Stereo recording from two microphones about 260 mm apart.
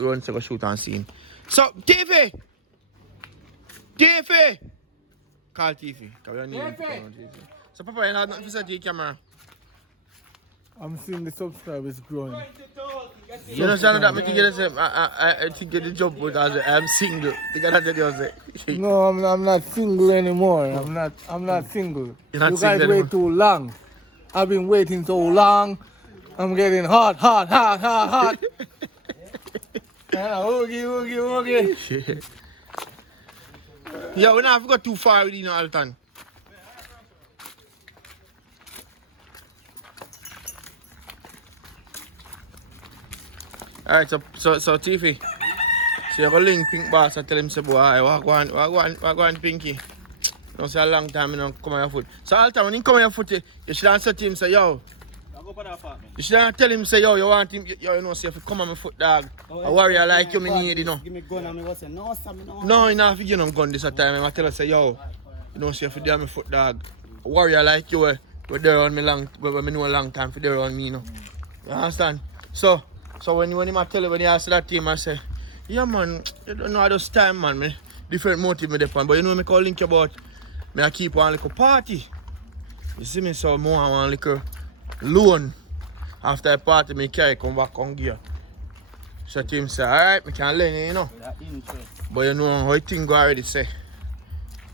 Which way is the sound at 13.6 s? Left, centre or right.
Centre.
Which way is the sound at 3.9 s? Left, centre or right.
Right.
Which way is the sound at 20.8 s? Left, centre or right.
Centre.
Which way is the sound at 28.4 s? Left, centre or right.
Right.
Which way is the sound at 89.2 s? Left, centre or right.
Centre.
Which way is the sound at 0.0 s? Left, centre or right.
Centre.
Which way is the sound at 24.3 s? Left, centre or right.
Centre.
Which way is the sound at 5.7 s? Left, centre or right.
Right.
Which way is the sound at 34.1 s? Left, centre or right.
Right.